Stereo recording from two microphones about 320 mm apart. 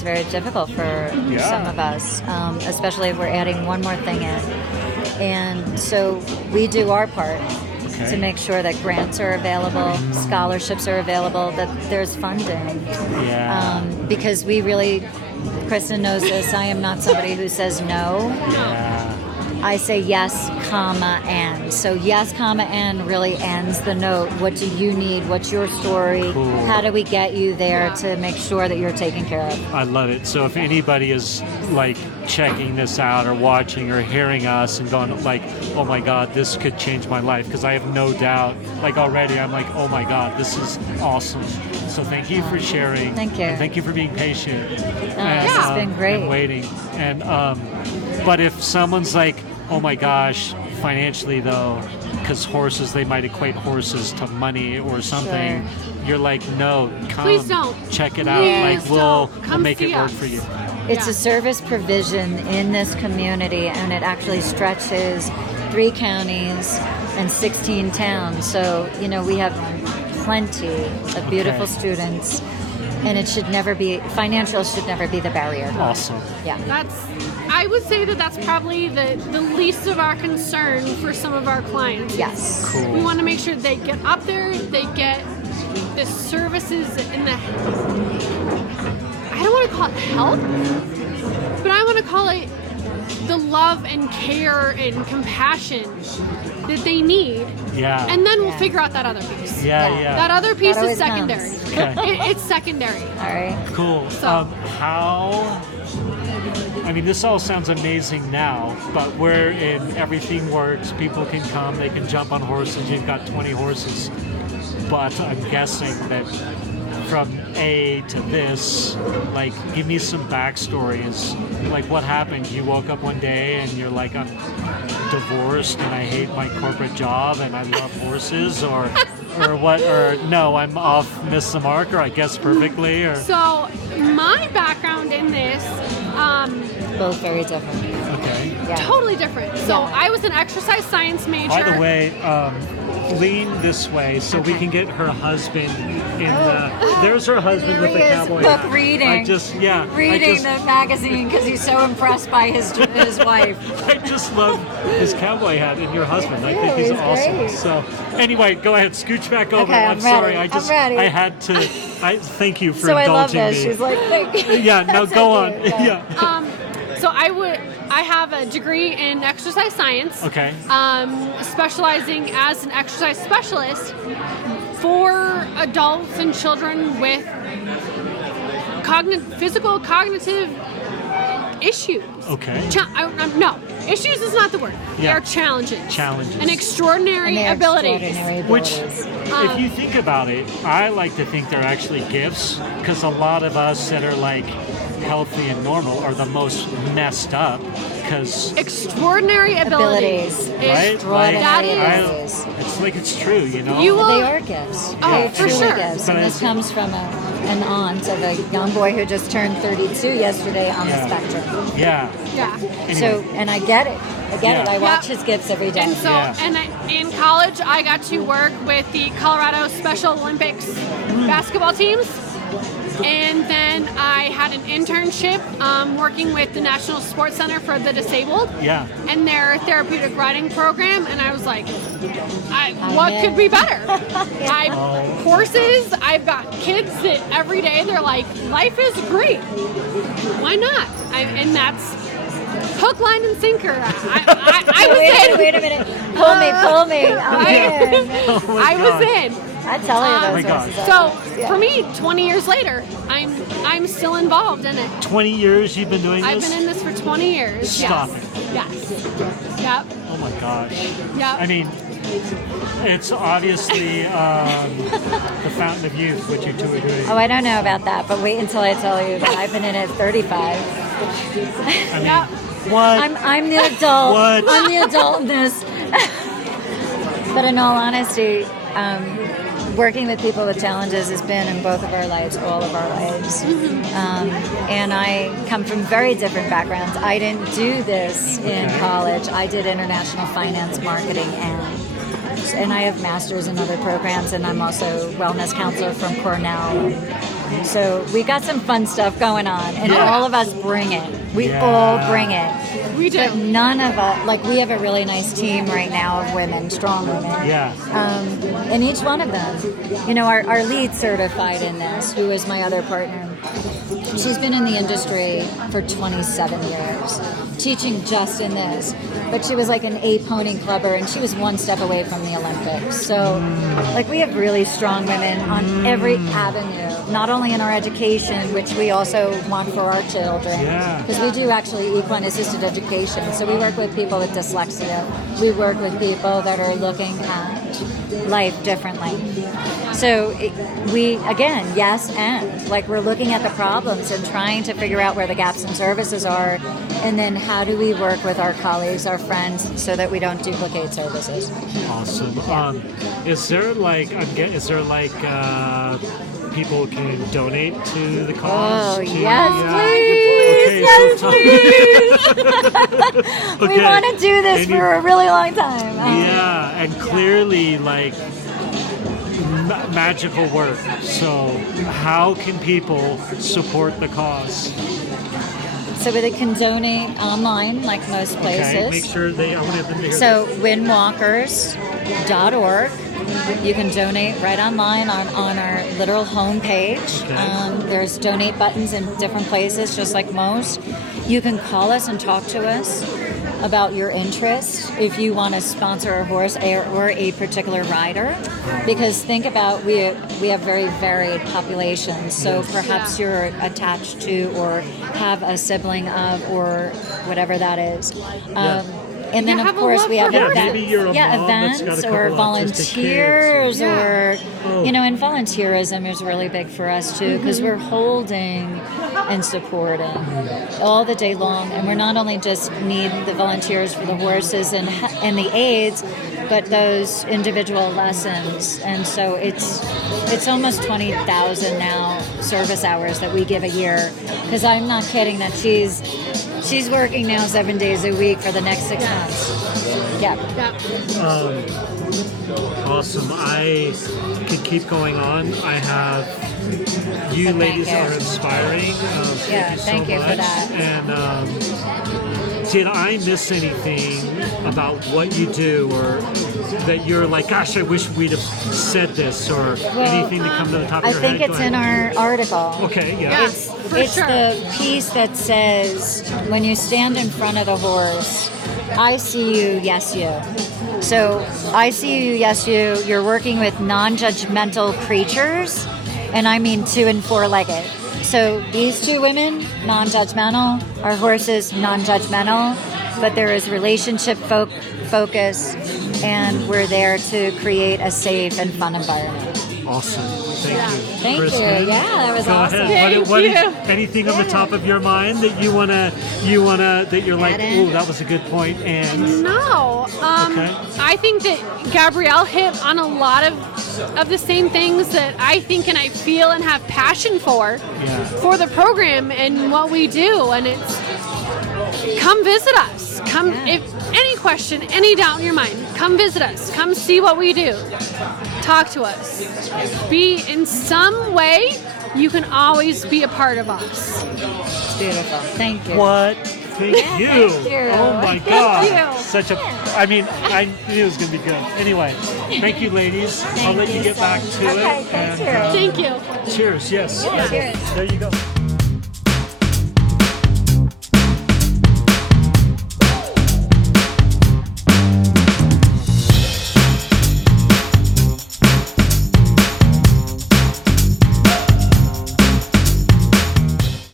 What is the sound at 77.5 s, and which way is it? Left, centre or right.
A woman's voice, right.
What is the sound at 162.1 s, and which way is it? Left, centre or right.
Speech, left.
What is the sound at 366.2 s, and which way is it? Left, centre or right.
Speech, left.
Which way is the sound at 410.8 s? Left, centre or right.
Left.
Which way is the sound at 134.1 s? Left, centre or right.
Right.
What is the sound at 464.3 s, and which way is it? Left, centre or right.
A woman's voice, left.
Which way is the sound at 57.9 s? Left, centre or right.
Left.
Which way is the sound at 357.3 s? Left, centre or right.
Left.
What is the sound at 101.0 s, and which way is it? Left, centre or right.
A woman's voice, right.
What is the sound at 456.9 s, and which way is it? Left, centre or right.
Speech, left.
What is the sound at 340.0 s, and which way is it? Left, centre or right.
A woman's voice, centre.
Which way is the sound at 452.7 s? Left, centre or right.
Left.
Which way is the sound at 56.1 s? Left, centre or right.
Left.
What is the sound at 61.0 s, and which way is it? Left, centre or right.
Speech, centre.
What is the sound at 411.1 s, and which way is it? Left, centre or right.
A woman's voice, left.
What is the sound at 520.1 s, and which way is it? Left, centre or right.
A woman's voice, right.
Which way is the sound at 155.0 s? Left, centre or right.
Left.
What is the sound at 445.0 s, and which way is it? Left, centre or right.
Speech, left.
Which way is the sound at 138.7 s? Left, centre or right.
Right.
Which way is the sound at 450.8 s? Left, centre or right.
Left.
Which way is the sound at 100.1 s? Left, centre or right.
Right.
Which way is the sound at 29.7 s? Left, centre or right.
Left.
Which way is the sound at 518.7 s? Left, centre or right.
Right.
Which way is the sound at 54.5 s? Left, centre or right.
Left.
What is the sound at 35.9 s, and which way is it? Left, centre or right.
Speech, left.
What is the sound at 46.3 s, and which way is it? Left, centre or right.
A man's voice, left.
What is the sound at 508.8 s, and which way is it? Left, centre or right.
A woman's voice, right.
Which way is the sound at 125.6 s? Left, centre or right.
Left.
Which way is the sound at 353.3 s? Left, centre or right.
Left.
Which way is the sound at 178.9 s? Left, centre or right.
Right.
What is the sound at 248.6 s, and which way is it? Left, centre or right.
A woman's voice, right.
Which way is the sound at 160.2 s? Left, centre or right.
Left.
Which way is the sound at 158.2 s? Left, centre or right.
Left.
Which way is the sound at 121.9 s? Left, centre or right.
Left.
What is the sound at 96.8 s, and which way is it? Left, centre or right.
A woman's voice, right.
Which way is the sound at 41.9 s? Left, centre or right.
Left.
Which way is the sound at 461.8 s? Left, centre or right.
Centre.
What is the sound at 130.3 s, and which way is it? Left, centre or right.
Speech, left.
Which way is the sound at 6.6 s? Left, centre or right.
Centre.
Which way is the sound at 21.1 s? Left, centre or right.
Right.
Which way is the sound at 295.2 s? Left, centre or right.
Centre.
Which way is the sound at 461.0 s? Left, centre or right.
Centre.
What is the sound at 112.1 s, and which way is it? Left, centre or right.
Speech, left.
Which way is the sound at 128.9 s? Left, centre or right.
Right.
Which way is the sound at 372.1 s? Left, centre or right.
Left.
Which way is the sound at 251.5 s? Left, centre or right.
Right.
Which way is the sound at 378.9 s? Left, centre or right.
Left.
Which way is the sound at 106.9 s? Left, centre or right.
Left.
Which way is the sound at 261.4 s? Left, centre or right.
Left.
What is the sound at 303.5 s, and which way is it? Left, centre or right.
A woman's voice, centre.